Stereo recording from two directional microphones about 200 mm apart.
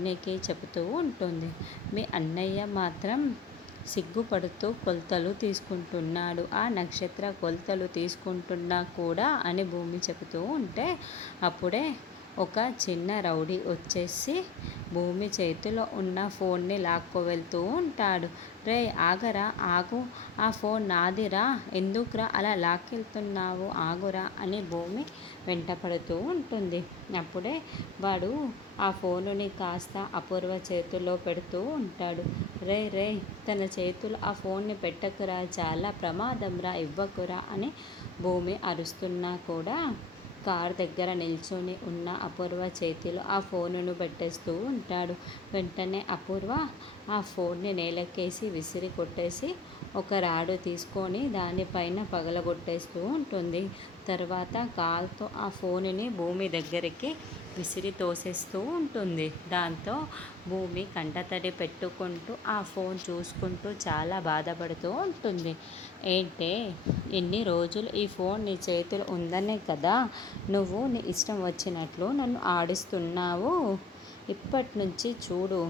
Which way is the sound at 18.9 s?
35° left (ahead or behind).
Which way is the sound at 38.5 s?
25° left (ahead or behind).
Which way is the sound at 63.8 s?
15° left (ahead or behind).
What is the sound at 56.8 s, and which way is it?
Speech, 5° left (ahead or behind).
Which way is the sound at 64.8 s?
25° left (ahead or behind).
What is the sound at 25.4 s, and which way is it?
A woman's voice, 20° left (ahead or behind).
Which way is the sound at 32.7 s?
20° left (ahead or behind).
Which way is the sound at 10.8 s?
30° left (ahead or behind).